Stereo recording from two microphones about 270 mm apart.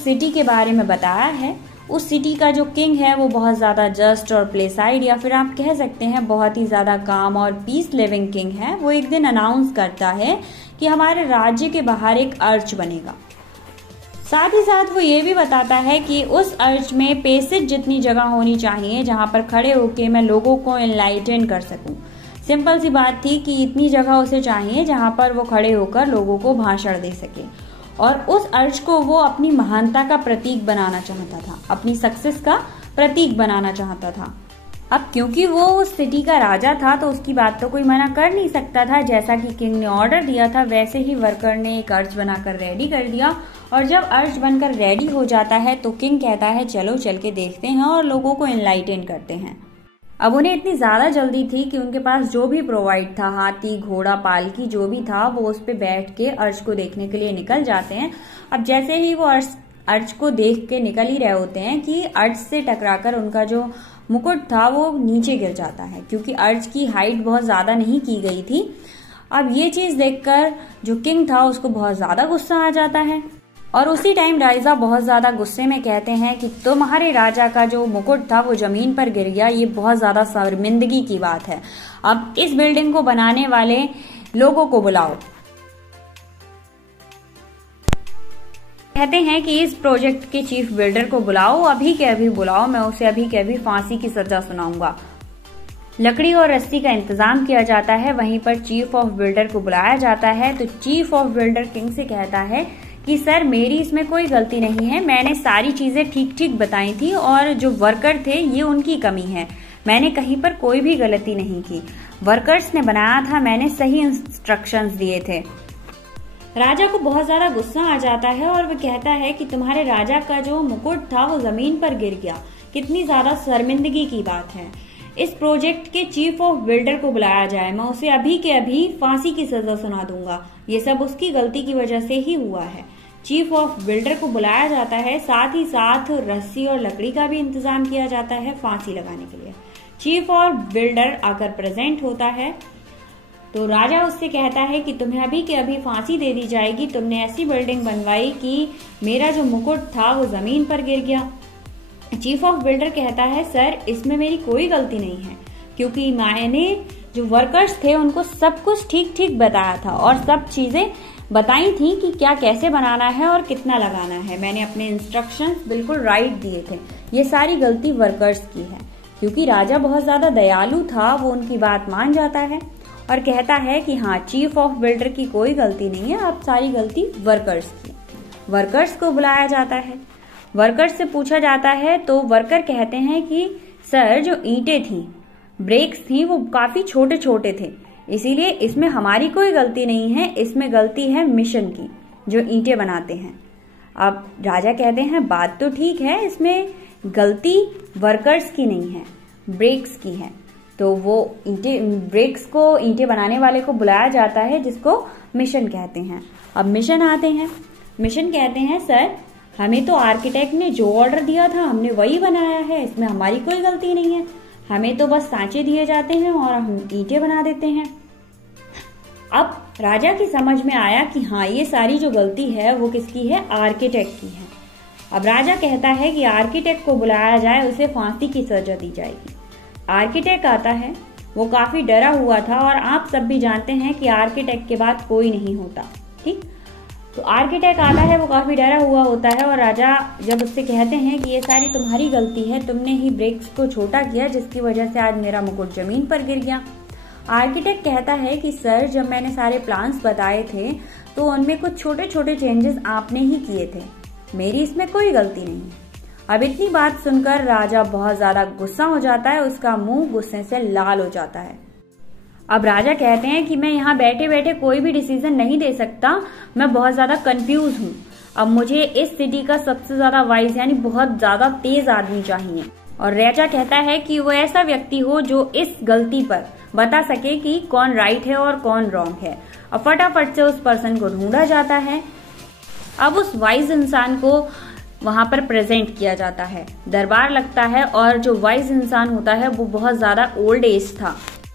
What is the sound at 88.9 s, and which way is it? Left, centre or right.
Speech, centre.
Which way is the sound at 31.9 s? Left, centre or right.
Centre.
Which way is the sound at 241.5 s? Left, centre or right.
Centre.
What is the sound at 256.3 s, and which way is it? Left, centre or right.
A woman's voice, centre.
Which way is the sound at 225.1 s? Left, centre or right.
Left.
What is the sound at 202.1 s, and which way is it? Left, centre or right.
A woman's voice, centre.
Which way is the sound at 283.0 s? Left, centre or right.
Centre.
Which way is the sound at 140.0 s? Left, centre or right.
Left.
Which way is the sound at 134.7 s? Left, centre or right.
Left.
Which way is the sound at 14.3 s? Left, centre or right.
Centre.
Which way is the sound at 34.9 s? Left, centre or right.
Centre.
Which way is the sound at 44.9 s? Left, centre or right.
Centre.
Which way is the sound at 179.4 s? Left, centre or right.
Centre.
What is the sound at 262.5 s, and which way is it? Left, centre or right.
A woman's voice, centre.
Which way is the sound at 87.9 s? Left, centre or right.
Centre.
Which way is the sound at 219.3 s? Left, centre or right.
Left.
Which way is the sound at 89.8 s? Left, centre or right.
Centre.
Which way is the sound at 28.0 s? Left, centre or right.
Centre.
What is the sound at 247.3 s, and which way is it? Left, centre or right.
A woman's voice, centre.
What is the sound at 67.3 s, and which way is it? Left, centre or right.
A woman's voice, centre.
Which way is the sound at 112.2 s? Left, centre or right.
Centre.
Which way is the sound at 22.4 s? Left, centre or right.
Centre.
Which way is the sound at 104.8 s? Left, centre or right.
Centre.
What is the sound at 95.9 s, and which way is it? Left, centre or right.
A woman's voice, centre.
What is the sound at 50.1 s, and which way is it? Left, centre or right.
A woman's voice, centre.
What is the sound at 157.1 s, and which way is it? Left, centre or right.
A woman's voice, left.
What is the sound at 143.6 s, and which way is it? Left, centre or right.
A woman's voice, left.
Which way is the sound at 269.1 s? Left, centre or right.
Centre.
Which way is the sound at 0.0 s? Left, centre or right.
Centre.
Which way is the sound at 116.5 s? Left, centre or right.
Left.